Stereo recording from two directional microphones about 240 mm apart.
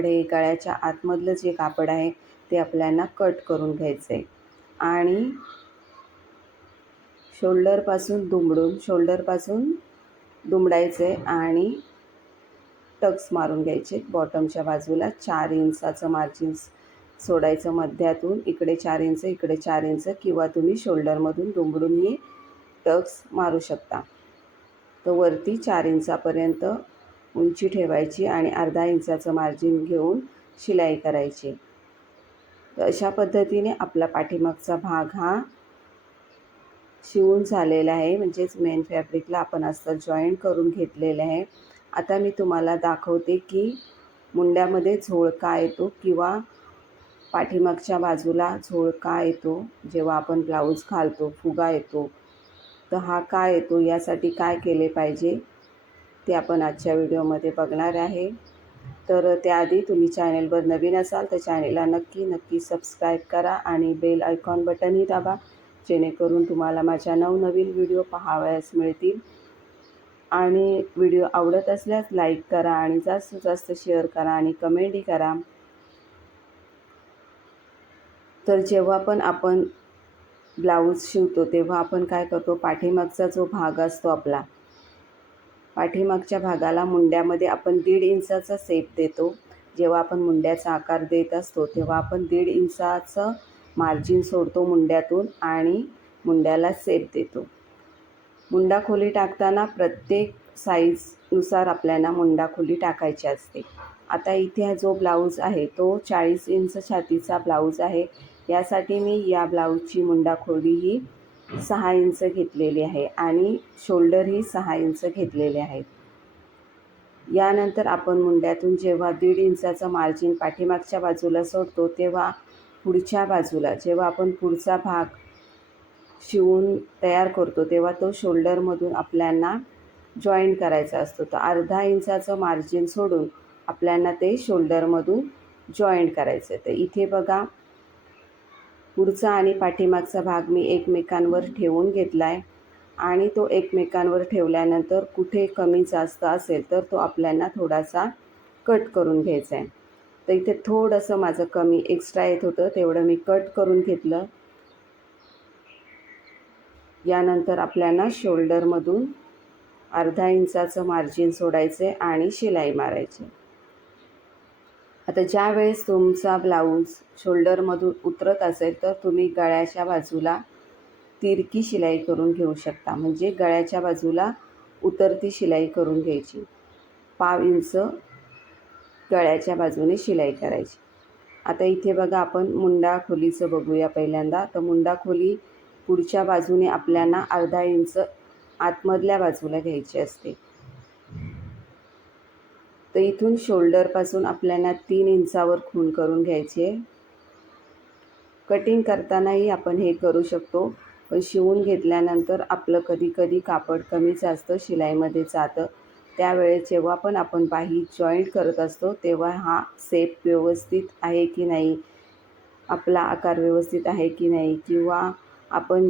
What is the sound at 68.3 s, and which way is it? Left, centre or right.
A woman's voice, centre.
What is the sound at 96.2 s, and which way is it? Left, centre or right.
A woman's voice, centre.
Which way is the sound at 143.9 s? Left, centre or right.
Centre.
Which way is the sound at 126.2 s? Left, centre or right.
Centre.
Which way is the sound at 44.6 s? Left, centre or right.
Centre.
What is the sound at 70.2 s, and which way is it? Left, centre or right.
A woman's voice, centre.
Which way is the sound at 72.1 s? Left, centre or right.
Centre.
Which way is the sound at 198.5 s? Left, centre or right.
Centre.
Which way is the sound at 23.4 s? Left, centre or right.
Centre.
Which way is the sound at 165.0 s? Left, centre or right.
Centre.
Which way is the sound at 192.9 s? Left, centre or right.
Centre.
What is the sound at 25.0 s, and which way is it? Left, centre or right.
A woman's voice, centre.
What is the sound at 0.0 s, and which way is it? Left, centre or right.
Speech, centre.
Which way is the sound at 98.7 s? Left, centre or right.
Centre.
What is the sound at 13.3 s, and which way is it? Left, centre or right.
Speech, centre.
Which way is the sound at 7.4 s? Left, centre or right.
Centre.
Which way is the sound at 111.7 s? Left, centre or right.
Centre.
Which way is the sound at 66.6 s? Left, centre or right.
Centre.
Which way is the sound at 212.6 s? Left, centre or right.
Centre.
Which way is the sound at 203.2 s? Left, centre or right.
Centre.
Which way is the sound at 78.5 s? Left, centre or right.
Centre.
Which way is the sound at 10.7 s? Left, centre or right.
Centre.